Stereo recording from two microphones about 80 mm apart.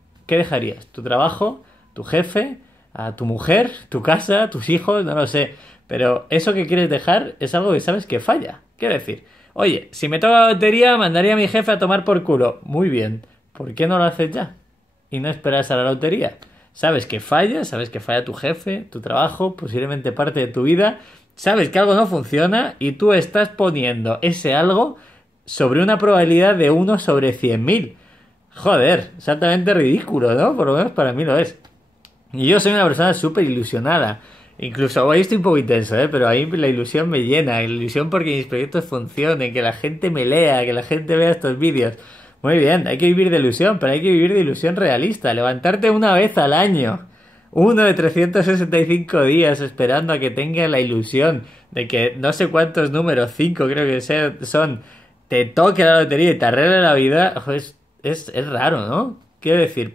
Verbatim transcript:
¿Qué dejarías? ¿Tu trabajo? ¿Tu jefe? ¿A tu mujer? ¿Tu casa? ¿Tus hijos? No lo sé. Pero eso que quieres dejar es algo que sabes que falla. Quiero decir, oye, si me toca la lotería, mandaría a mi jefe a tomar por culo. Muy bien. ¿Por qué no lo haces ya? Y no esperas a la lotería. Sabes que falla, sabes que falla tu jefe, tu trabajo, posiblemente parte de tu vida. Sabes que algo no funciona y tú estás poniendo ese algo sobre una probabilidad de uno sobre cien mil. Joder, exactamente ridículo, ¿no? Por lo menos para mí lo es. Y yo soy una persona súper ilusionada. Incluso hoy estoy un poco intenso, ¿eh? Pero ahí la ilusión me llena. La ilusión porque mis proyectos funcionen, que la gente me lea, que la gente vea estos vídeos. Muy bien, hay que vivir de ilusión, pero hay que vivir de ilusión realista. Levantarte una vez al año. Uno de trescientos sesenta y cinco días esperando a que tenga la ilusión de que no sé cuántos números, cinco creo que son, te toque la lotería y te arregle la vida. Es, es, es raro, ¿no? Quiero decir,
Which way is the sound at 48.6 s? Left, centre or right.
Centre.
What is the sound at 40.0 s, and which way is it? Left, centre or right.
Speech, left.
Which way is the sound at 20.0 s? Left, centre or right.
Left.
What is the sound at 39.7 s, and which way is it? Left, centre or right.
Speech, centre.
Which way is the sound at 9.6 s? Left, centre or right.
Centre.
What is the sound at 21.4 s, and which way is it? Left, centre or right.
Speech, centre.